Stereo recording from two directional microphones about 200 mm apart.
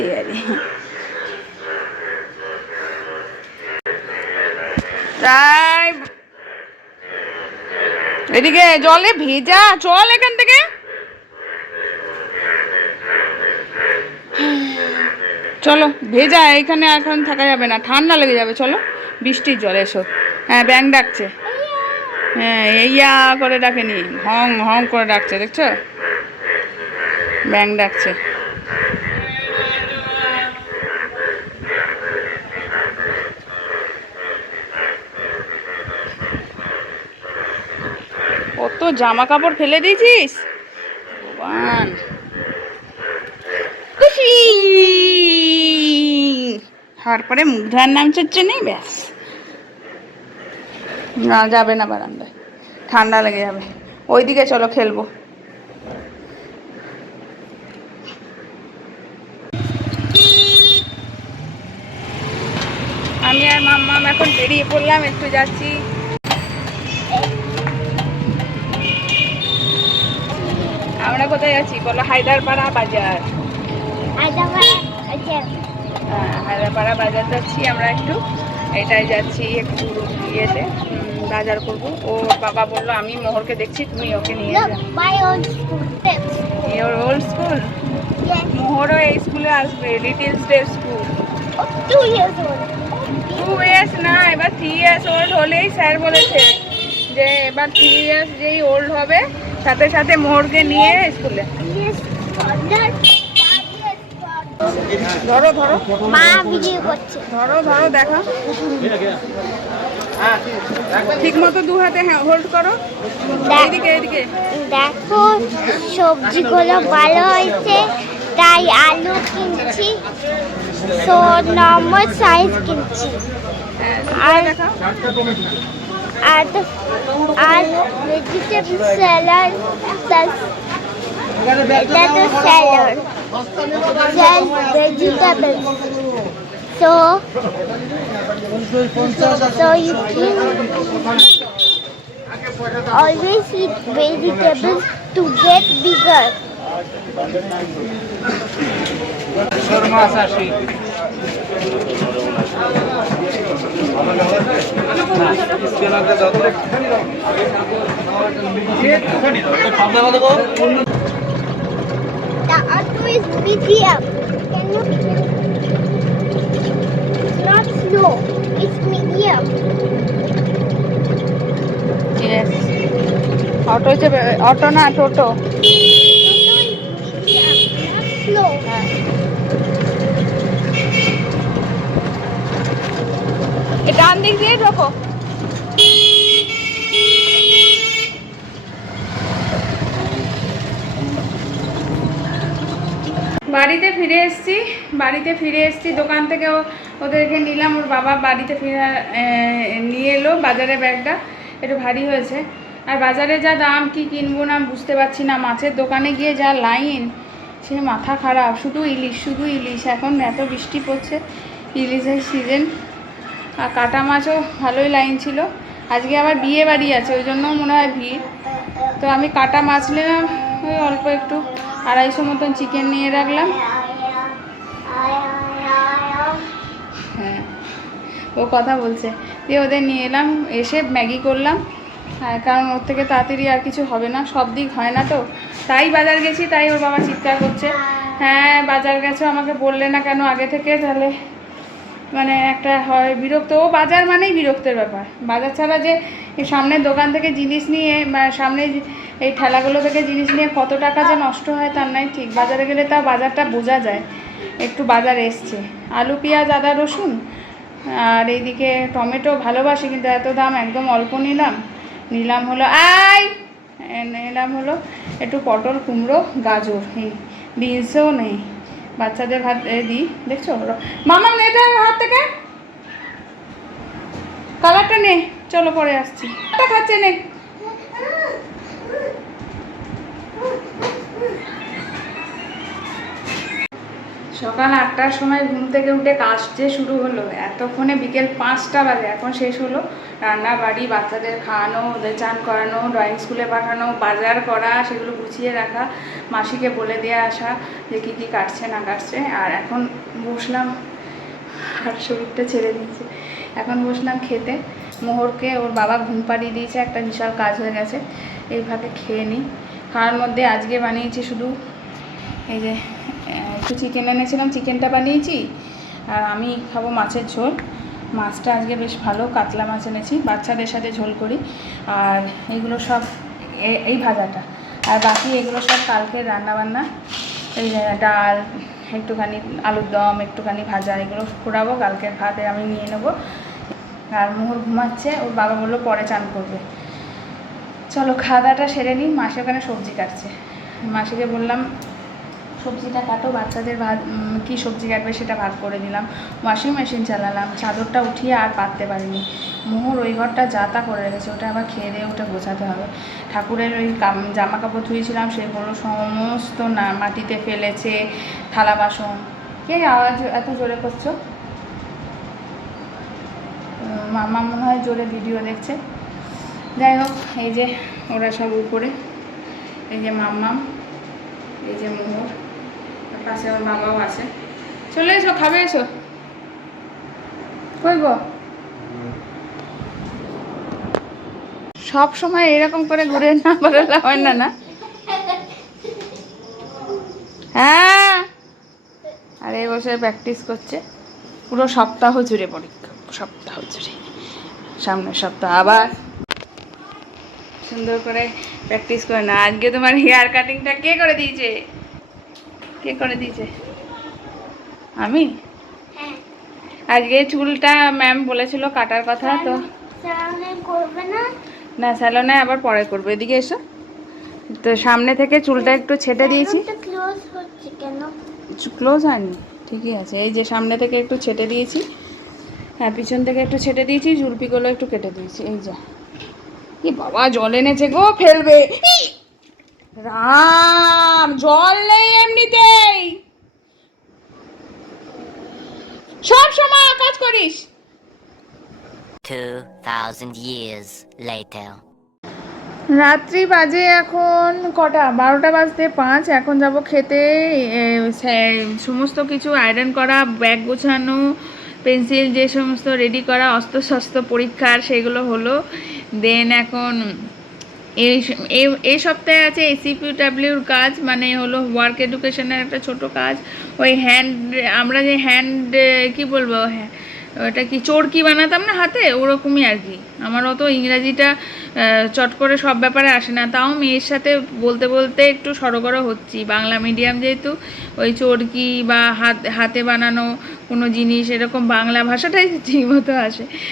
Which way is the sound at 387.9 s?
10° right (ahead or behind).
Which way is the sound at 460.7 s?
5° right (ahead or behind).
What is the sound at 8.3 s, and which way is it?
A woman's voice, 5° right (ahead or behind).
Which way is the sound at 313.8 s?
15° left (ahead or behind).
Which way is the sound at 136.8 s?
Centre (ahead or behind).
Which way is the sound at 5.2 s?
10° left (ahead or behind).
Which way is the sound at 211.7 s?
Centre (ahead or behind).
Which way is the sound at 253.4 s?
5° right (ahead or behind).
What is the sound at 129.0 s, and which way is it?
Speech, 5° left (ahead or behind).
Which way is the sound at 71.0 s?
Centre (ahead or behind).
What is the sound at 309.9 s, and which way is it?
A woman's voice, centre (ahead or behind).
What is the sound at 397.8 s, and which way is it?
A woman's voice, 10° left (ahead or behind).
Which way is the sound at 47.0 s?
15° right (ahead or behind).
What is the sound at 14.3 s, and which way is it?
Gasp, 25° right (ahead or behind).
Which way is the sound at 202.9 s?
Centre (ahead or behind).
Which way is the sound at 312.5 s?
10° left (ahead or behind).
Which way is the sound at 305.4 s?
Centre (ahead or behind).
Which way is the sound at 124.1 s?
Centre (ahead or behind).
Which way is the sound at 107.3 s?
40° right (ahead or behind).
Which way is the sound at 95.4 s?
Centre (ahead or behind).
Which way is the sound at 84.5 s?
25° right (ahead or behind).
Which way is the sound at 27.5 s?
10° right (ahead or behind).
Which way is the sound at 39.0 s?
Centre (ahead or behind).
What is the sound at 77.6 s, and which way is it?
Speech, centre (ahead or behind).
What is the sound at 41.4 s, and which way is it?
Speech, 10° right (ahead or behind).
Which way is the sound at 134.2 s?
15° left (ahead or behind).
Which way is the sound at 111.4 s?
45° right (ahead or behind).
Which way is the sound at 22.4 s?
10° right (ahead or behind).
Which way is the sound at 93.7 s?
5° right (ahead or behind).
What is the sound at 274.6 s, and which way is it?
A woman's voice, 10° right (ahead or behind).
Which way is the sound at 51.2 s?
15° right (ahead or behind).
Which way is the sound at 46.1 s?
10° right (ahead or behind).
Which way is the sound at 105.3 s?
35° right (ahead or behind).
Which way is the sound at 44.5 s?
10° right (ahead or behind).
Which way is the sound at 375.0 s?
40° left (ahead or behind).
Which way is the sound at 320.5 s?
35° left (ahead or behind).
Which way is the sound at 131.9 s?
10° left (ahead or behind).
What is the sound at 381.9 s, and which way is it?
A woman's voice, 5° left (ahead or behind).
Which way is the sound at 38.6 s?
Centre (ahead or behind).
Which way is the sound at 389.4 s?
10° right (ahead or behind).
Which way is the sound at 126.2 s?
10° left (ahead or behind).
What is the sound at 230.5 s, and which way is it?
A woman's voice, centre (ahead or behind).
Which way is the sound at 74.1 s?
20° right (ahead or behind).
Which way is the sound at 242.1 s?
10° right (ahead or behind).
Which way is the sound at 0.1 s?
10° left (ahead or behind).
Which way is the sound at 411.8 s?
5° right (ahead or behind).